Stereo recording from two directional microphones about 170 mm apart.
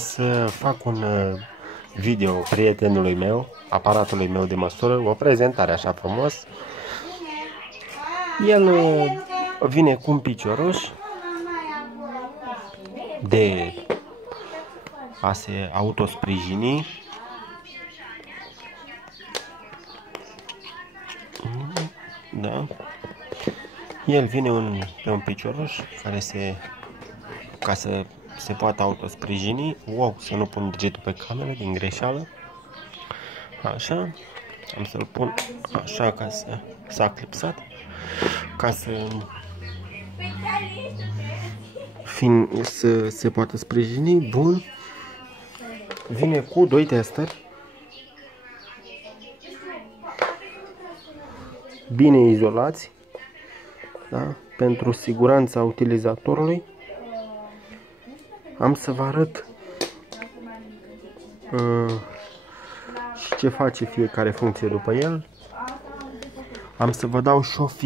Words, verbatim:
Să fac un video prietenului meu, aparatului meu de măsură, o prezentare așa frumos. El vine cu un picioruș de a se autosprijini. Da. El vine un, pe un picioruș care se, ca să se poată autosprijini. Wow, să nu pun degetul pe cameră din greșeală. Așa. Am să-l pun așa ca să s-a clipsat. Ca să fin, să se poată sprijini. Bun. Vine cu doi testări. Bine izolați. Da? Pentru siguranța utilizatorului. Am să vă arăt uh, și ce face fiecare funcție după el. Am să vă dau și o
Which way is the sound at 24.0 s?
45° right (ahead or behind).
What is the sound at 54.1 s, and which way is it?
Speech, 15° right (ahead or behind).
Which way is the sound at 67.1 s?
20° right (ahead or behind).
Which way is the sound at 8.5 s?
45° right (ahead or behind).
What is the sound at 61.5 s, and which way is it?
Speech, 10° right (ahead or behind).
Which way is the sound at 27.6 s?
45° right (ahead or behind).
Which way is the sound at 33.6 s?
45° right (ahead or behind).